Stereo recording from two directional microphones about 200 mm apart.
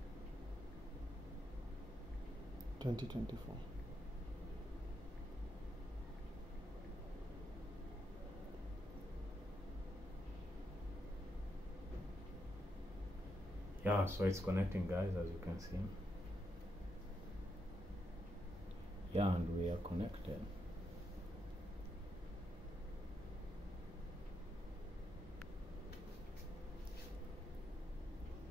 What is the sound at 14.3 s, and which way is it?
Speech, 15° right (ahead or behind).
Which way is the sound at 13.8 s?
10° right (ahead or behind).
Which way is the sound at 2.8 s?
20° right (ahead or behind).